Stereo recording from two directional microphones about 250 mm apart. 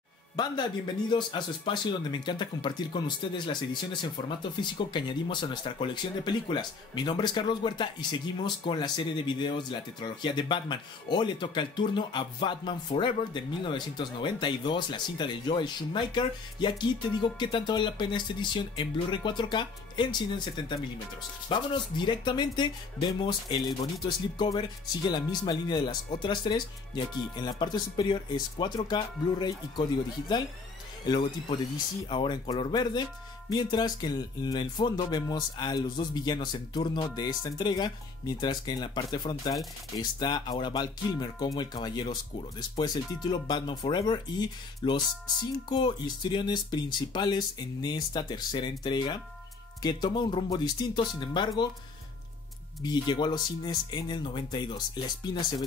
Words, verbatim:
Banda, bienvenidos a su espacio donde me encanta compartir con ustedes las ediciones en formato físico que añadimos a nuestra colección de películas. Mi nombre es Carlos Huerta y seguimos con la serie de videos de la tetralogía de Batman. Hoy le toca el turno a Batman Forever de mil novecientos noventa y dos, la cinta de Joel Schumacher, y aquí te digo qué tanto vale la pena esta edición en Blu-ray cuatro K en cine en setenta milímetros. Vámonos directamente, vemos el bonito slipcover, sigue la misma línea de las otras tres y aquí en la parte superior es cuatro K, Blu-ray y código digital. El logotipo de D C ahora en color verde, mientras que en el fondo vemos a los dos villanos en turno de esta entrega, mientras que en la parte frontal está ahora Val Kilmer como el Caballero Oscuro. Después el título Batman Forever y los cinco histriones principales en esta tercera entrega, que toma un rumbo distinto, sin embargo llegó a los cines en el noventa y dos. La espina se ve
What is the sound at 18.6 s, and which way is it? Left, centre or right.
Speech, centre.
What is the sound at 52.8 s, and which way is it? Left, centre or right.
Speech, centre.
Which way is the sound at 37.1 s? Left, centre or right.
Centre.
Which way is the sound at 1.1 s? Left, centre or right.
Centre.